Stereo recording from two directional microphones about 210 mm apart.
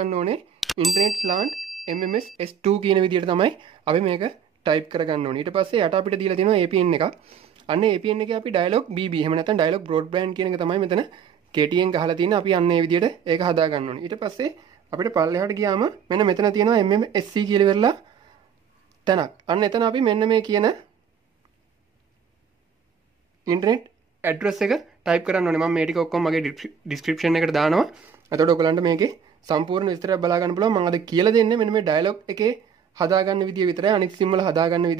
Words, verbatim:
ඕනේ internet ස්ලාන්ට් M M S S two කියන විදිහට තමයි අපි මේක ටයිප් කරගන්න ඕනේ. ඊට පස්සේ යට අපිට දීලා තියෙනවා A P N එකක්. අන්න A P N එකේ අපි dialog B B එහෙම නැත්නම් dialog broadband කියන එක තමයි මෙතන K T N ගහලා තියෙන්නේ. අපි අන්න මේ විදිහට ඒක හදා ගන්න ඕනේ. ඊට පස්සේ අපිට පල්ලෙහාට ගියාම මෙන්න මෙතන තියෙනවා M M S C කියලා ඉවරලා තැනක්. අන්න එතන අපි මෙන්න මේ කියන ඉන්ටර්නෙට් ඇඩ්‍රස් එක ටයිප් කරන්න ඕනේ. මම මේ ටික ඔක්කොම මගේ ඩිස්ක්‍රිප්ෂන් එකට දානවා. එතකොට ඔයගලන්ට මේකේ සම්පූර්ණ විස්තරයක් බලා ගන්න පුළුවන්. මම අද කියලා දෙන්නේ මෙන්න මේ ඩයලොග් එකේ හදා ගන්න විදිය විතරයි. අනිත් සිම් වල හදා ගන්න විදිය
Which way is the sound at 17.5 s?
20° right (ahead or behind).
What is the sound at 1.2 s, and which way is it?
Speech, 30° right (ahead or behind).